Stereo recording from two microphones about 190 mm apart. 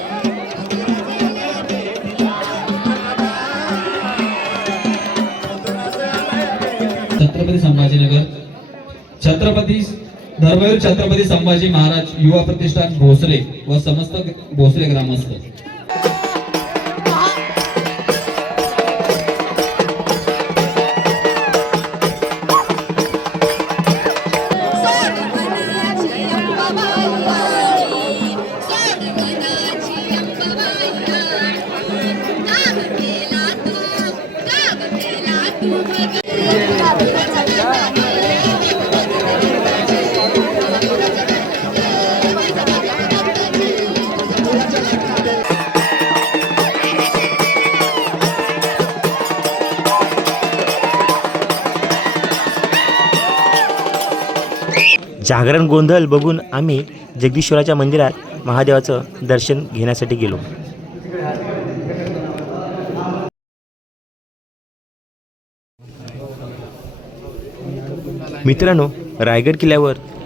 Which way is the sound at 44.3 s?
50° right (ahead or behind).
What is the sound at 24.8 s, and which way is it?
Music, 15° right (ahead or behind).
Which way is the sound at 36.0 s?
45° right (ahead or behind).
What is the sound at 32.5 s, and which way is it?
Music, 60° right (ahead or behind).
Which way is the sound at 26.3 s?
15° right (ahead or behind).